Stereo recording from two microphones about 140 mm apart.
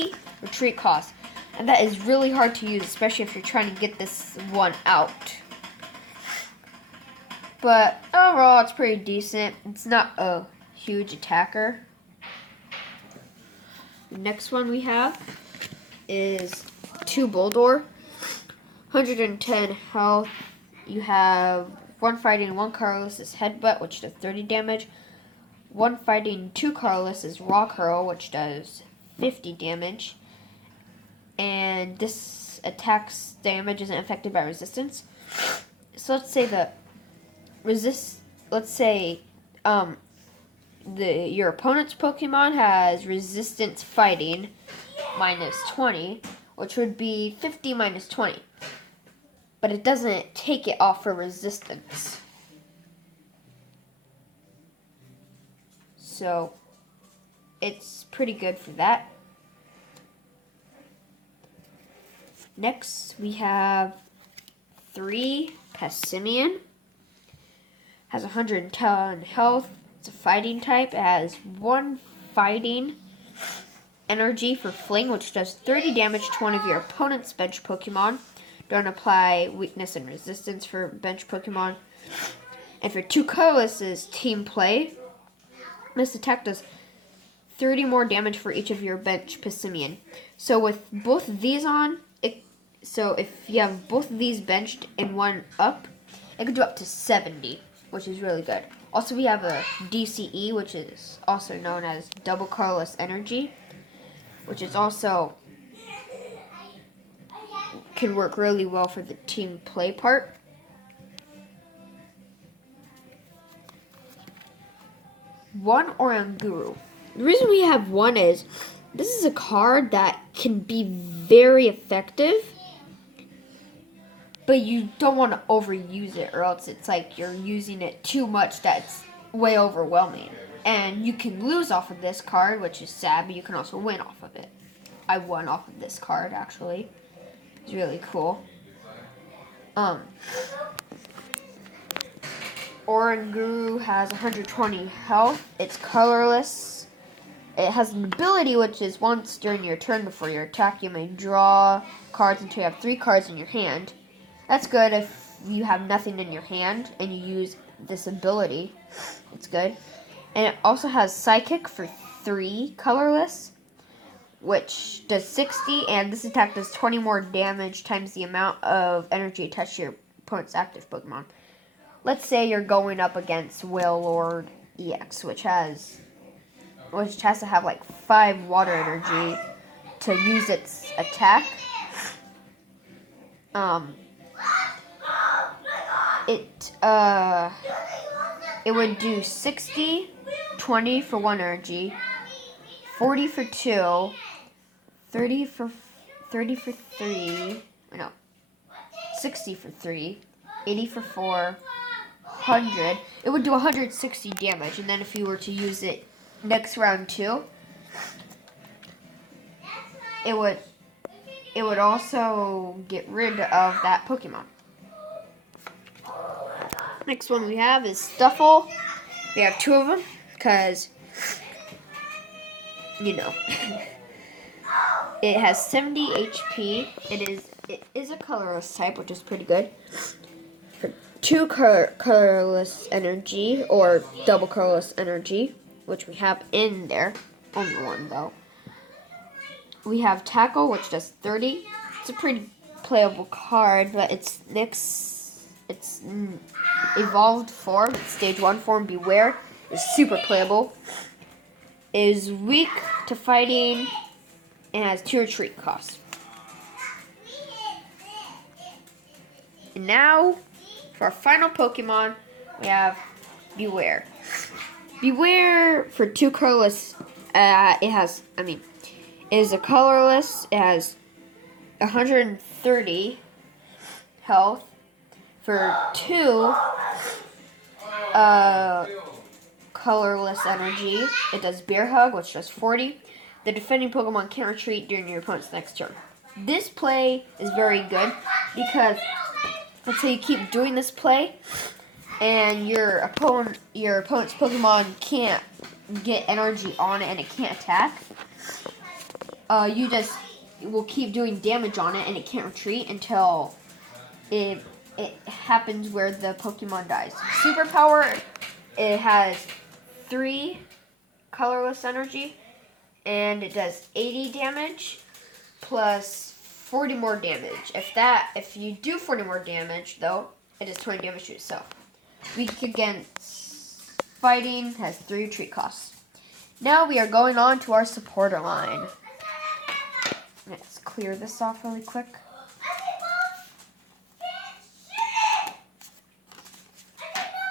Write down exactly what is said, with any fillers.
retreat cost. And that is really hard to use, especially if you're trying to get this one out. But overall, it's pretty decent. It's not a huge attacker. The next one we have is two Boldore. one hundred ten health. You have one fighting, one Colorless is Headbutt, which does thirty damage. One fighting, two Colorless is Rock Hurl, which does fifty damage. And this attack's damage isn't affected by resistance. So let's say the resist. Let's say um, the your opponent's Pokemon has resistance fighting minus twenty, which would be fifty minus twenty. But it doesn't take it off for resistance. So it's pretty good for that. Next, we have three Passimian. Has one hundred ten health. It's a fighting type. It has one fighting energy for Fling, which does thirty damage to one of your opponent's bench Pokemon. Don't apply weakness and resistance for bench Pokemon. And for two Colorless is Team Play. This attack does thirty more damage for each of your bench Passimian. So with both of these on, it, so if you have both of these benched and one up, it could do up to seventy, which is really good. Also, we have a D C E, which is also known as Double Colorless Energy, which is also can work really well for the team play part. One Oranguru. The reason we have one is this is a card that can be very effective, but you don't want to overuse it, or else it's like you're using it too much that's way overwhelming. And you can lose off of this card, which is sad, but you can also win off of it. I won off of this card, actually. It's really cool. Um, Oranguru has one hundred twenty health. It's colorless. It has an ability, which is once during your turn before your attack, you may draw cards until you have three cards in your hand. That's good if you have nothing in your hand and you use this ability. It's good. And it also has Psychic for three colorless, which does sixty, and this attack does twenty more damage times the amount of energy attached to your opponent's active Pokemon. let's say you're going up against Wailord E X, which has, which has to have like five water energy to use its attack. Um, it, uh, it would do sixty, twenty for one energy, forty for two, thirty for, thirty for three, no, sixty for three, eighty for four, one hundred. It would do one hundred sixty damage, and then if you were to use it next round two, it would, it would also get rid of that Pokemon. Next one we have is Stuffle. We have two of them, because, you know, it has seventy H P. It is it is a colorless type, which is pretty good. For two color, colorless energy, or double colorless energy, which we have in there. Only one, though. We have Tackle, which does thirty. It's a pretty playable card, but its next, its evolved form, its stage one form, Beware, is super playable. Is weak to fighting and has two retreat costs. And now, for our final Pokemon, we have Beware. Beware, for two colorless, uh, it has, I mean, it is a colorless, it has one hundred thirty health. For two uh, colorless energy, it does Bear Hug, which does forty. The defending Pokemon can't retreat during your opponent's next turn. This play is very good because let's say you keep doing this play, and your opponent, your opponent's Pokemon can't get energy on it and it can't attack. Uh, you just will keep doing damage on it and it can't retreat until it it happens where the Pokemon dies. Superpower, it has three colorless energy, and it does eighty damage plus forty more damage. If that, if you do forty more damage, though, it does twenty damage to itself. Weak against fighting, has three retreat costs. Now we are going on to our supporter line. Let's clear this off really quick.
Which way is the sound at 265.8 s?
65° right (ahead or behind).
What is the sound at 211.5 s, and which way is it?
Speech, 15° right (ahead or behind).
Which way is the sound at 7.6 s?
30° left (ahead or behind).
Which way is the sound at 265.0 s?
90° right.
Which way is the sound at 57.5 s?
40° left (ahead or behind).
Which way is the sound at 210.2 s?
20° right (ahead or behind).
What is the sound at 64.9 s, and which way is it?
Speech, 50° left (ahead or behind).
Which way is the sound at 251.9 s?
50° right (ahead or behind).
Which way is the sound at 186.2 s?
30° right (ahead or behind).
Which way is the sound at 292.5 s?
30° right (ahead or behind).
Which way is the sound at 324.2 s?
25° right (ahead or behind).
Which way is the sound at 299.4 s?
35° right (ahead or behind).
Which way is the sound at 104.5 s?
25° left (ahead or behind).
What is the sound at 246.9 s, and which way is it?
Speech, 25° right (ahead or behind).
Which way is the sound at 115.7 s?
40° left (ahead or behind).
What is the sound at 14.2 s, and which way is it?
Speech, 35° left (ahead or behind).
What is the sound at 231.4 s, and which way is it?
A woman's voice, 40° right (ahead or behind).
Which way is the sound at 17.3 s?
25° left (ahead or behind).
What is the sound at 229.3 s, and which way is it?
A woman's voice, 30° right (ahead or behind).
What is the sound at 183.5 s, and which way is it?
A child's voice, 25° right (ahead or behind).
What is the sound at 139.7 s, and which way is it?
Speech, 30° left (ahead or behind).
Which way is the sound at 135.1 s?
45° left (ahead or behind).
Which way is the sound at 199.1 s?
20° right (ahead or behind).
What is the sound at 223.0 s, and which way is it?
Speech, 90° right.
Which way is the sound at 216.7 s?
65° right (ahead or behind).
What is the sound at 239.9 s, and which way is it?
A woman's voice, 30° right (ahead or behind).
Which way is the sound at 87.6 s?
35° left (ahead or behind).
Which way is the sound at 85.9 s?
35° left (ahead or behind).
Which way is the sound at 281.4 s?
35° right (ahead or behind).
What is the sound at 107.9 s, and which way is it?
Speech, 50° left (ahead or behind).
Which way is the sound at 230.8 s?
40° right (ahead or behind).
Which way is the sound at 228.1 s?
40° right (ahead or behind).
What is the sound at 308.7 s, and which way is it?
A woman's voice, 25° right (ahead or behind).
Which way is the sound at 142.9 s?
Centre (ahead or behind).